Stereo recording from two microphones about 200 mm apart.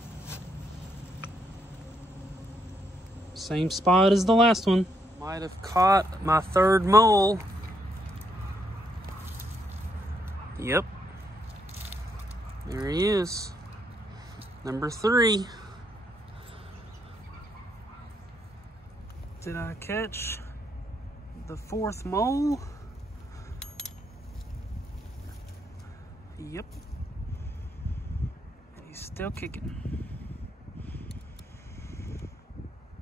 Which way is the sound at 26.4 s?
15° left (ahead or behind).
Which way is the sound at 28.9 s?
10° left (ahead or behind).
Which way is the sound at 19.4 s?
15° left (ahead or behind).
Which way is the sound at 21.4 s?
15° left (ahead or behind).